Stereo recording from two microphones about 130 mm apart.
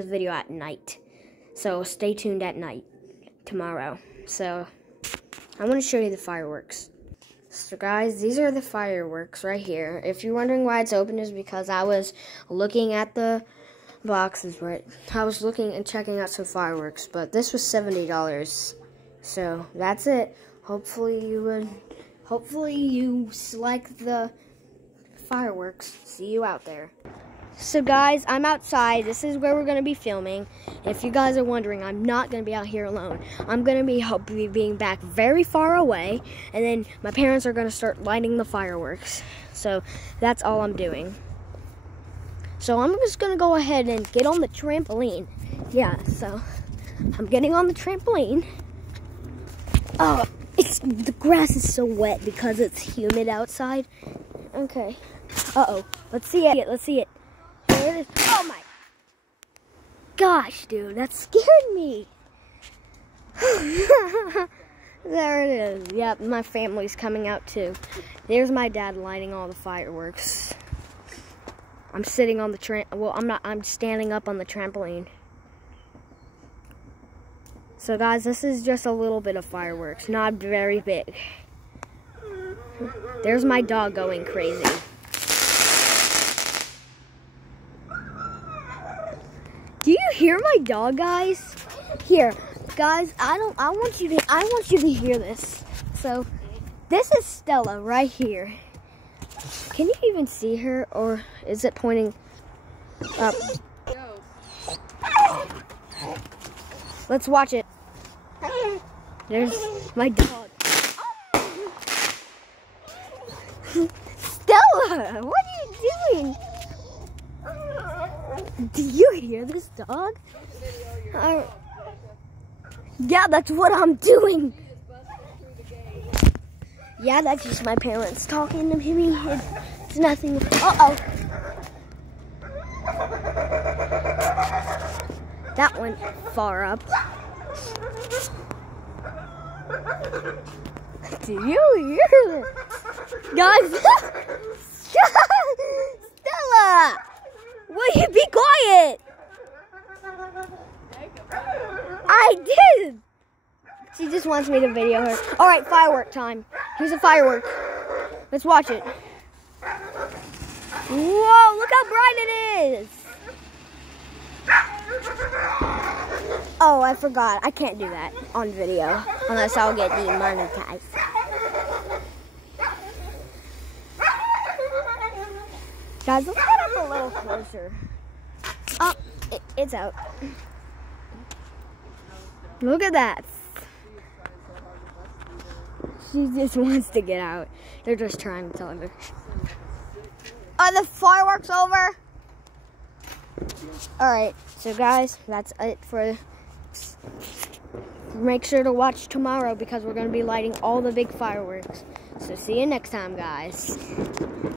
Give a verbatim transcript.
this video at night. So stay tuned at night tomorrow. So I want to show you the fireworks. So guys, these are the fireworks right here. If you're wondering why it's open, is because I was looking at the boxes, right? I was looking and checking out some fireworks, but this was seventy dollars. So that's it. Hopefully you would, hopefully you like the fireworks. See you out there. So guys, I'm outside. This is where we're going to be filming. If you guys are wondering, I'm not going to be out here alone. I'm going to be hope being back very far away, and then my parents are going to start lighting the fireworks. So that's all I'm doing. So I'm just going to go ahead and get on the trampoline. Yeah, so I'm getting on the trampoline. Oh, it's, the grass is so wet because it's humid outside. Okay. Uh-oh. Let's see it. Let's see it. Here it is. Oh, my gosh, dude. That scared me. There it is. Yep, my family's coming out, too. There's my dad lighting all the fireworks. I'm sitting on the tram. Well, I'm not. I'm standing up on the trampoline. So, guys, this is just a little bit of fireworks. Not very big. There's my dog going crazy. Do you hear my dog, guys? Here, guys, I don't I want you to I want you to hear this. So, this is Stella right here. Can you even see her, or is it pointing up? Let's watch it. There's my dog. Stella, what are you doing? Do you hear this dog? Uh, yeah, that's what I'm doing. Yeah, that's just my parents talking to me. It's, it's nothing. Uh-oh. That went far up. Do you hear it? Guys, Stella! Will you be quiet? I did. She just wants me to video her. All right, firework time. Here's a firework. Let's watch it. Whoa, look how bright it is. Oh, I forgot. I can't do that on video unless I'll get demonetized. Guys, let's get up a little closer. Oh, it, it's out. Look at that. She just wants to get out. They're just trying to tell her. Are the fireworks over? Alright, so guys, that's it for... Make sure to watch tomorrow because we're going to be lighting all the big fireworks. So see you next time, guys.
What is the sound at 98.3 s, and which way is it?
A woman's voice, 20° right (ahead or behind).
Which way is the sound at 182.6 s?
5° right (ahead or behind).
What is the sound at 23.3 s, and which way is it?
Speech, 30° right (ahead or behind).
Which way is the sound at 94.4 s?
5° left (ahead or behind).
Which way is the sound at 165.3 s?
25° right (ahead or behind).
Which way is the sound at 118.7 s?
25° right (ahead or behind).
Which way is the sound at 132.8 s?
35° right (ahead or behind).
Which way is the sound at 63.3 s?
15° right (ahead or behind).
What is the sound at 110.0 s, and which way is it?
Speech, 5° right (ahead or behind).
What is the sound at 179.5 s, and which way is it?
Speech, 15° right (ahead or behind).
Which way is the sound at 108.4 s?
25° right (ahead or behind).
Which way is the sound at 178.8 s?
5° left (ahead or behind).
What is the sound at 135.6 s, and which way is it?
Speech, 15° right (ahead or behind).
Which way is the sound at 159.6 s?
15° right (ahead or behind).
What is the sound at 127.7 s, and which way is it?
Speech, 20° left (ahead or behind).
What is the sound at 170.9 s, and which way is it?
Dog, 55° right (ahead or behind).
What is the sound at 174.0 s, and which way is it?
Dog, 40° right (ahead or behind).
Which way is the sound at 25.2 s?
40° right (ahead or behind).